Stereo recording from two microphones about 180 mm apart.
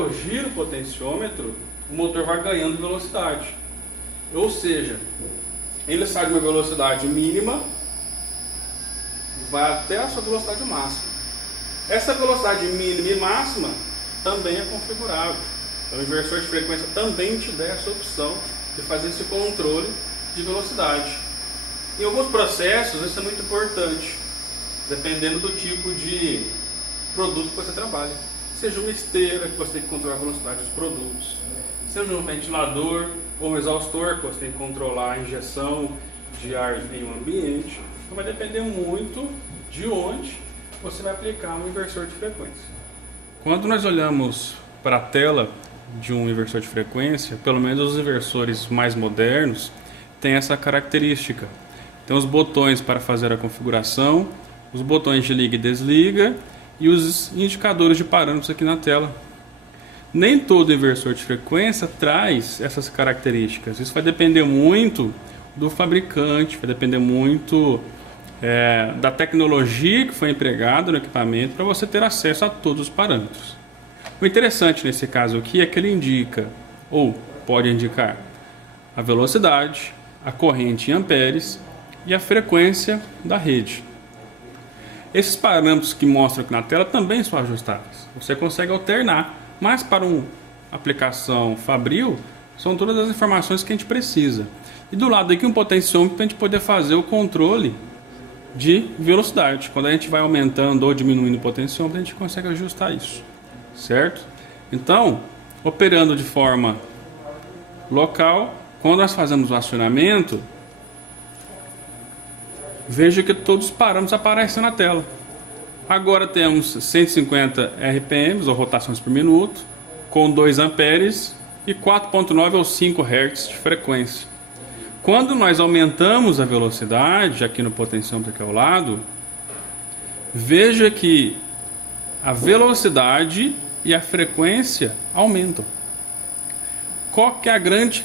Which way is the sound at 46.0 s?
70° right (ahead or behind).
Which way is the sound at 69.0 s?
65° right (ahead or behind).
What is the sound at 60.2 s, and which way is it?
Speech, 70° right (ahead or behind).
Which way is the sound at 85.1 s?
65° right (ahead or behind).